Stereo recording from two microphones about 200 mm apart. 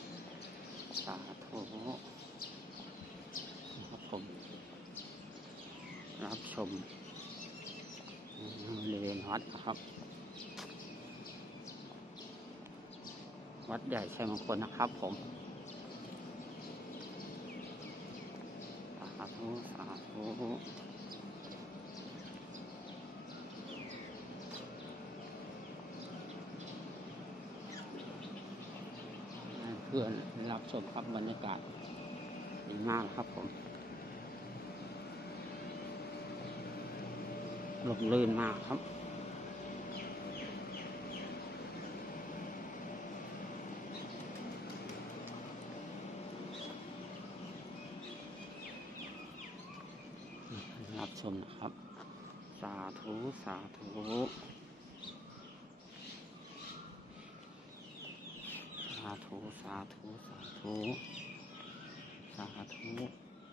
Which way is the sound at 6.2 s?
10° right (ahead or behind).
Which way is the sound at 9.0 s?
20° right (ahead or behind).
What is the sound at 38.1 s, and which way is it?
A man's voice, 10° right (ahead or behind).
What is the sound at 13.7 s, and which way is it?
A man's voice, 5° right (ahead or behind).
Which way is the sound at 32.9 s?
15° right (ahead or behind).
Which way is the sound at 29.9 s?
20° right (ahead or behind).